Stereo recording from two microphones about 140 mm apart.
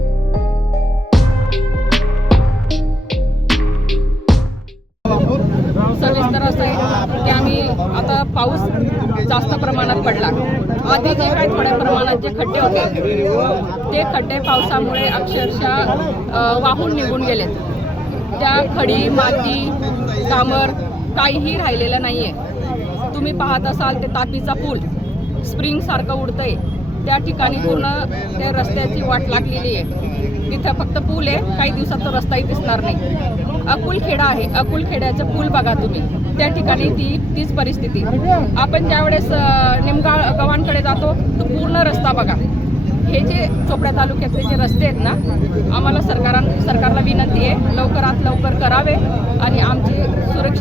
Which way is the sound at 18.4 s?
45° left (ahead or behind).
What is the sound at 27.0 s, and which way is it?
Speech, 50° left (ahead or behind).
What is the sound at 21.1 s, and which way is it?
Speech, 50° left (ahead or behind).